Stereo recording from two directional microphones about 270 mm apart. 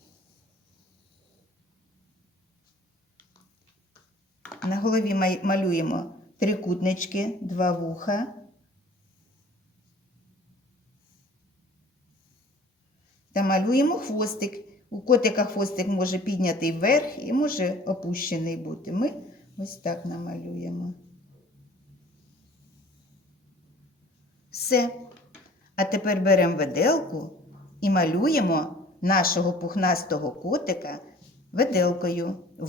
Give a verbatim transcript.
На голові малюємо трикутнички, два вуха. Та малюємо хвостик. У котика хвостик може піднятий вверх і може опущений бути. Ми ось так намалюємо. Все. А тепер беремо виделку і малюємо нашого пухнастого котика виделкою.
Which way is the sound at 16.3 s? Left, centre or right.
Left.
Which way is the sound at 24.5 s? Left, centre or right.
Left.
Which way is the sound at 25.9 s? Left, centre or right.
Left.